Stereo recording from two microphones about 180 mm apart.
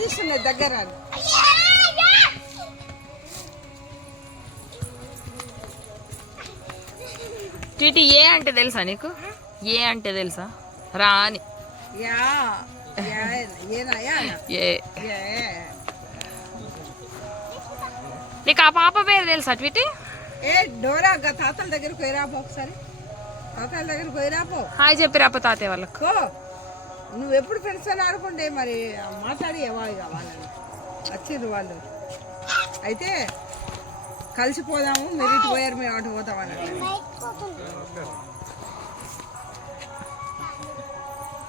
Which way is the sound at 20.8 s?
70° left (ahead or behind).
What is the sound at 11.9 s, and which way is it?
Speech, 60° left (ahead or behind).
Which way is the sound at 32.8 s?
60° left (ahead or behind).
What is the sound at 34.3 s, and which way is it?
Speech, 65° left (ahead or behind).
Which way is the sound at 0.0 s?
40° left (ahead or behind).